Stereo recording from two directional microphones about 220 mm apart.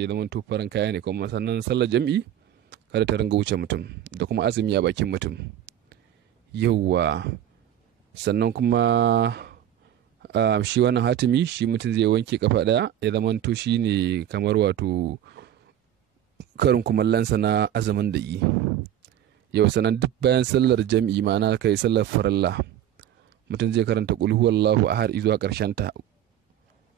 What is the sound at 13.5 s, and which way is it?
Speech, 50° right (ahead or behind).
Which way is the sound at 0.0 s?
50° right (ahead or behind).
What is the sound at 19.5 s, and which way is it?
Speech, 50° right (ahead or behind).